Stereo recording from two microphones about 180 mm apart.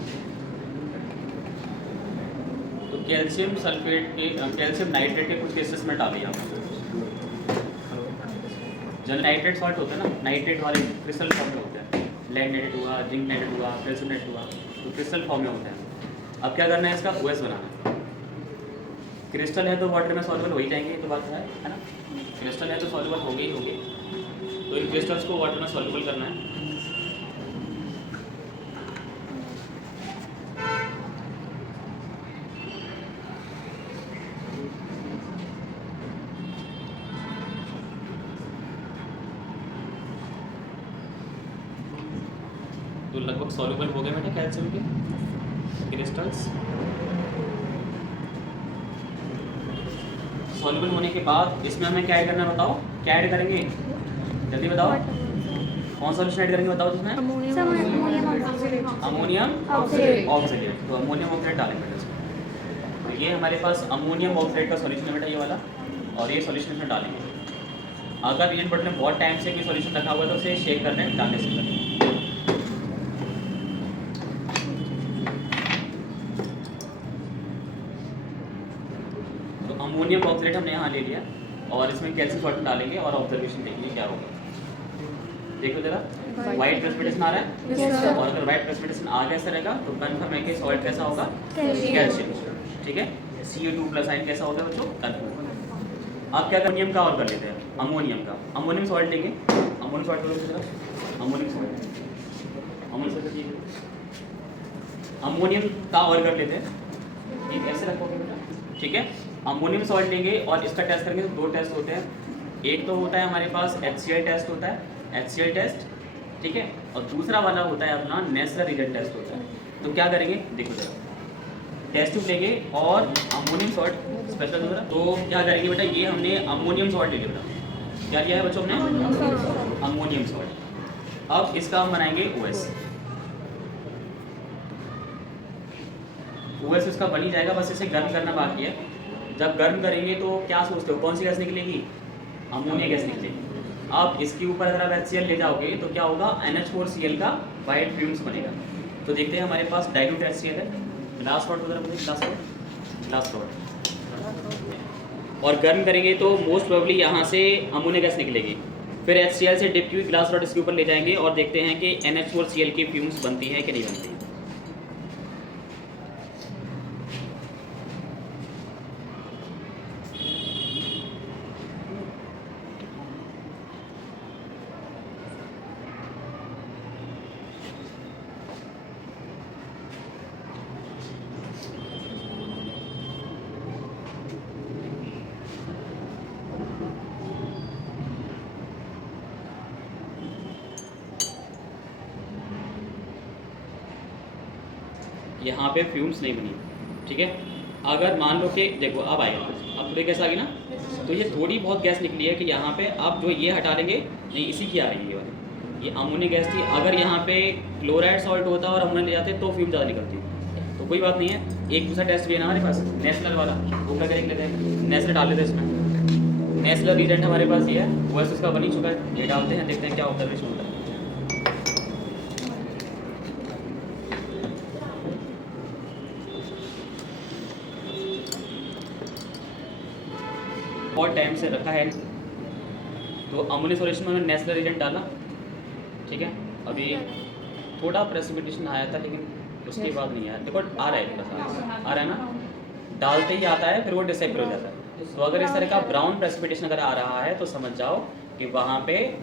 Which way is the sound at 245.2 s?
25° right (ahead or behind).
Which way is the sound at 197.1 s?
30° right (ahead or behind).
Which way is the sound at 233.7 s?
25° right (ahead or behind).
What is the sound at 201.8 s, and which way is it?
Speech, 30° right (ahead or behind).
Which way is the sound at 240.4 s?
25° right (ahead or behind).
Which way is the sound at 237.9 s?
25° right (ahead or behind).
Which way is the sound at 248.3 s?
25° right (ahead or behind).